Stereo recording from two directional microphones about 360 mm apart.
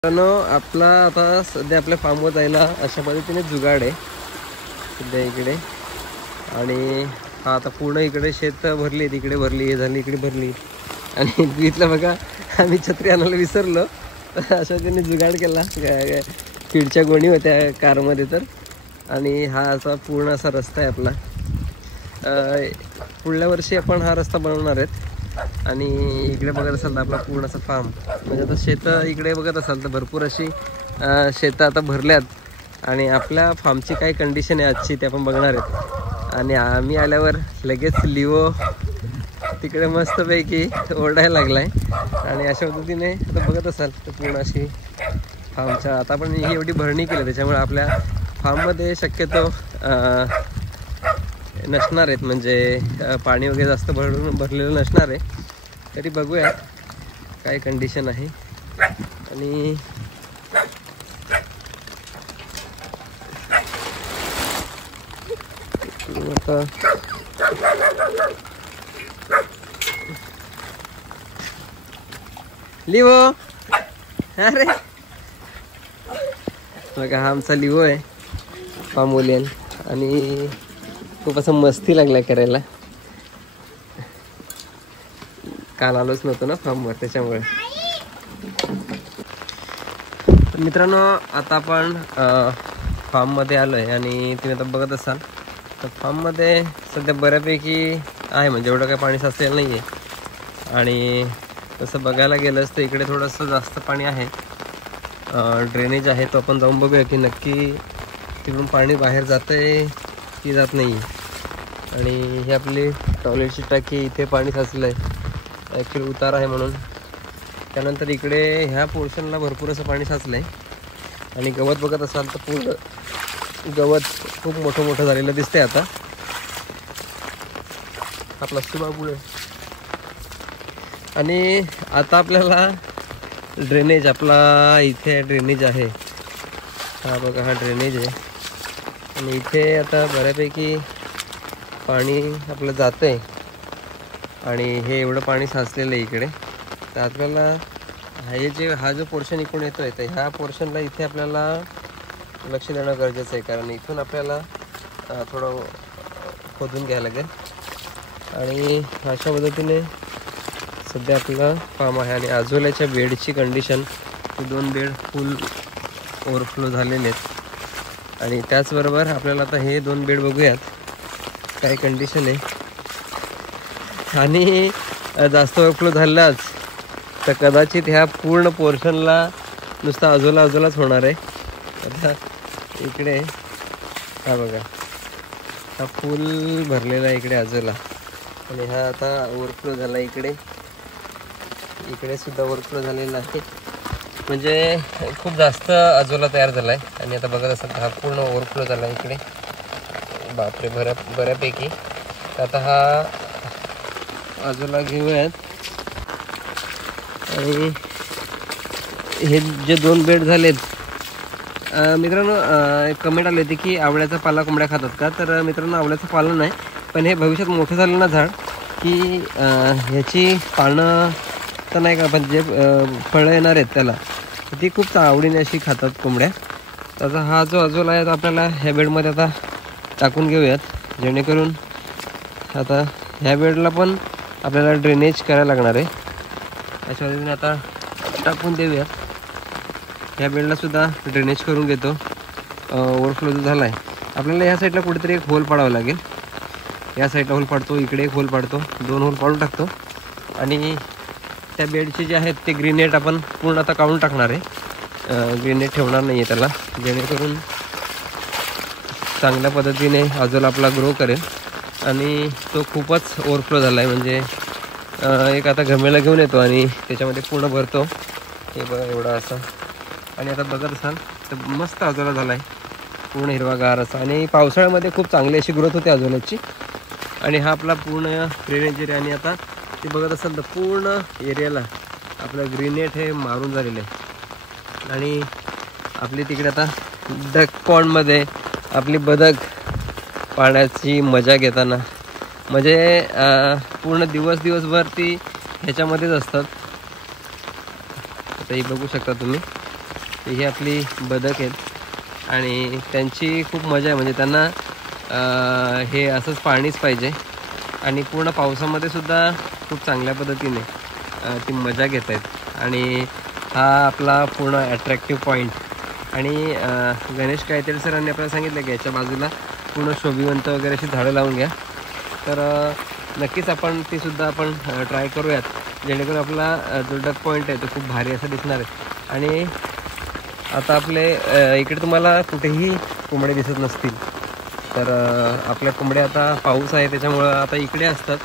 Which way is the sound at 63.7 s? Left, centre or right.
Centre.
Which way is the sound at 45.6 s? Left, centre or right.
Centre.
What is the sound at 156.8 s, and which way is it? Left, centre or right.
Speech, centre.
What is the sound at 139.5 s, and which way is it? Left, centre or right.
Speech, left.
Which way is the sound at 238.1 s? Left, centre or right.
Centre.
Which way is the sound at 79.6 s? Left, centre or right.
Centre.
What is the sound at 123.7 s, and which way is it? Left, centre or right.
Speech, centre.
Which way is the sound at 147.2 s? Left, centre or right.
Left.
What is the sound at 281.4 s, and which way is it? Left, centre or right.
Speech, centre.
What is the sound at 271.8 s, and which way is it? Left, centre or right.
Speech, centre.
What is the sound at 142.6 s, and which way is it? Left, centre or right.
Speech, centre.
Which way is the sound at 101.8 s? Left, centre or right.
Centre.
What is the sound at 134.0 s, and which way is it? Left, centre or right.
Speech, centre.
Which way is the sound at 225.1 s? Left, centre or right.
Left.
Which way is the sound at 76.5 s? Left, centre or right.
Centre.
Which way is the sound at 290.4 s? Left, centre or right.
Centre.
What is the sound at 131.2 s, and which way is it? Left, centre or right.
Speech, left.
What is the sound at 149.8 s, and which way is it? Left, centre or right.
Speech, centre.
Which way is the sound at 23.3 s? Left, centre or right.
Centre.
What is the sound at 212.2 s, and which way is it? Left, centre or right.
Speech, centre.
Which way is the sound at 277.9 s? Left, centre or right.
Centre.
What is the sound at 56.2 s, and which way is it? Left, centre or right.
Speech, centre.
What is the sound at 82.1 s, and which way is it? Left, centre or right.
Speech, left.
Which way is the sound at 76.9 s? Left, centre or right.
Centre.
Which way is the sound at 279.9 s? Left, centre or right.
Centre.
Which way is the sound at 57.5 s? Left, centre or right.
Left.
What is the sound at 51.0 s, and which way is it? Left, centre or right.
Livestock, centre.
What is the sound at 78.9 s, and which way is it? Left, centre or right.
Speech, centre.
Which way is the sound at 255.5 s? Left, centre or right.
Centre.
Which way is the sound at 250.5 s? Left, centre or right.
Centre.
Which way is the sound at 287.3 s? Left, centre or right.
Centre.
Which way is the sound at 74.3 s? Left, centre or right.
Centre.